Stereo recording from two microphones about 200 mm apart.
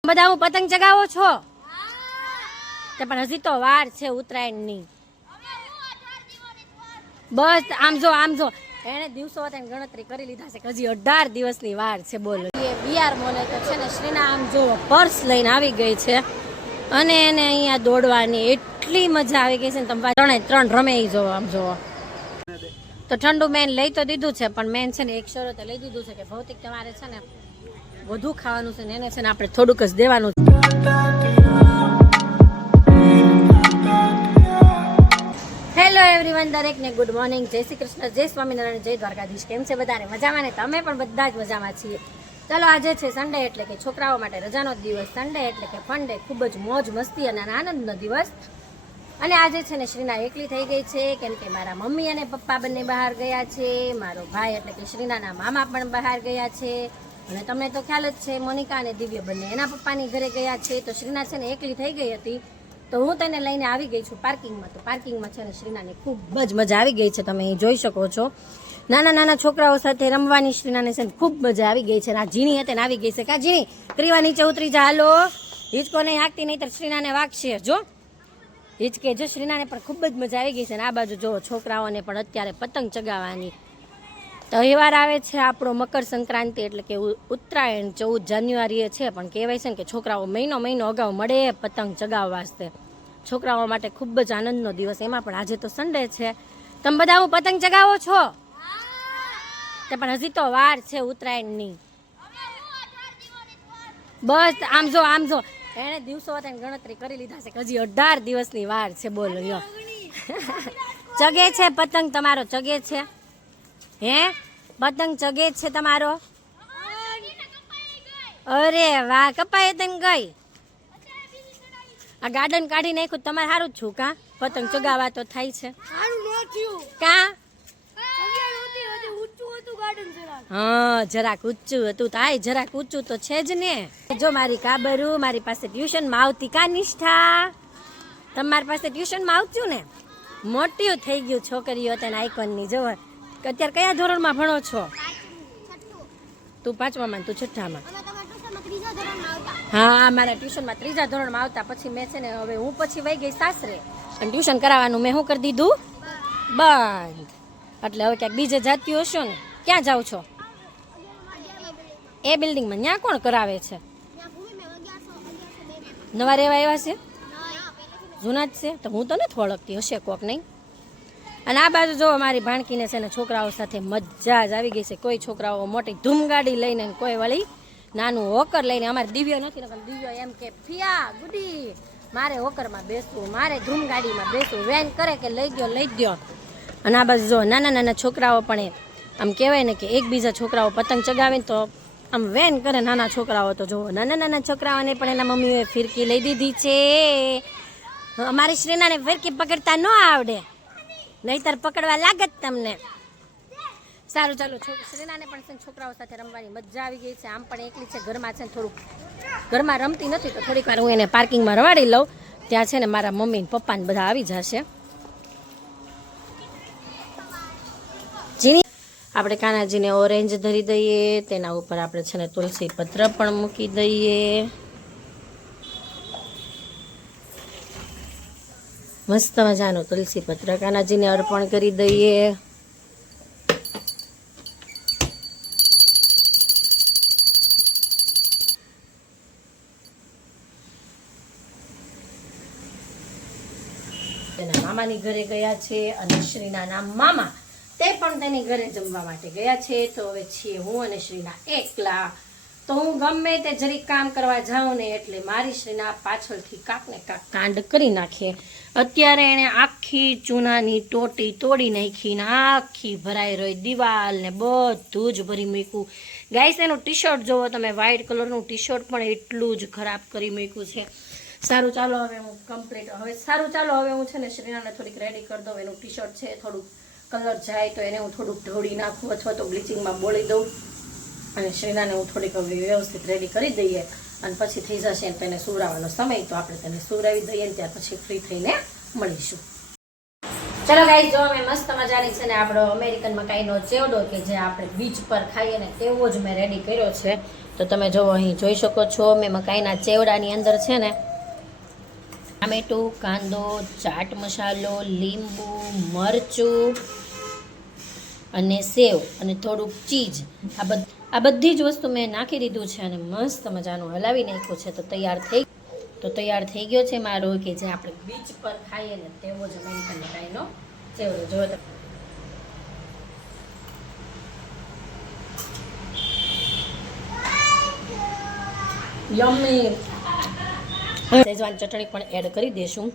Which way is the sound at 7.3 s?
5° left (ahead or behind).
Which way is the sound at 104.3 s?
5° left (ahead or behind).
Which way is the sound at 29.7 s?
10° left (ahead or behind).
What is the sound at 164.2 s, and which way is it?
Vehicle, 10° right (ahead or behind).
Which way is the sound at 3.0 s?
5° left (ahead or behind).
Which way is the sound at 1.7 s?
20° left (ahead or behind).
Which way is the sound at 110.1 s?
10° left (ahead or behind).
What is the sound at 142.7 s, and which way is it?
Speech, 10° left (ahead or behind).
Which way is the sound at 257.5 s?
20° right (ahead or behind).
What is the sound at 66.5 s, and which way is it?
Speech, 5° left (ahead or behind).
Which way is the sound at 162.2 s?
5° left (ahead or behind).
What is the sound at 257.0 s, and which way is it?
Speech, 45° right (ahead or behind).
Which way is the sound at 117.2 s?
5° left (ahead or behind).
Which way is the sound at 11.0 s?
10° right (ahead or behind).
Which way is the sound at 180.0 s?
10° right (ahead or behind).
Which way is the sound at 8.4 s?
15° right (ahead or behind).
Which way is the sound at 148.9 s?
5° right (ahead or behind).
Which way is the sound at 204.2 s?
Centre (ahead or behind).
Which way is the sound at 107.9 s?
10° right (ahead or behind).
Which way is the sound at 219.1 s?
Centre (ahead or behind).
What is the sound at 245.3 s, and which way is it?
A woman's voice, 30° right (ahead or behind).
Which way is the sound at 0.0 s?
5° left (ahead or behind).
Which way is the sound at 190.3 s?
Centre (ahead or behind).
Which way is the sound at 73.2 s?
15° left (ahead or behind).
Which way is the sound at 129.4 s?
10° right (ahead or behind).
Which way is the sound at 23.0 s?
Centre (ahead or behind).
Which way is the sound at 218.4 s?
10° left (ahead or behind).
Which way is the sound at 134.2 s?
15° left (ahead or behind).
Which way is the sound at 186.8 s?
10° left (ahead or behind).